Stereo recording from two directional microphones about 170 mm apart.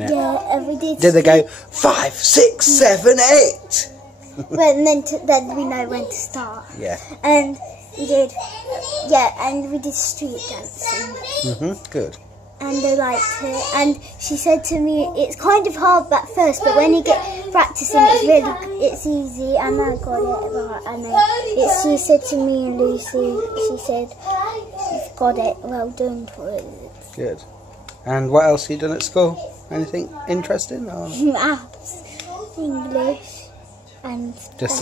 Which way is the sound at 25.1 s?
20° right (ahead or behind).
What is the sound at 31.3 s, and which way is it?
A child's voice, 20° right (ahead or behind).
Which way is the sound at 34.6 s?
5° right (ahead or behind).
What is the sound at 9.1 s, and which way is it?
A woman's voice, 15° right (ahead or behind).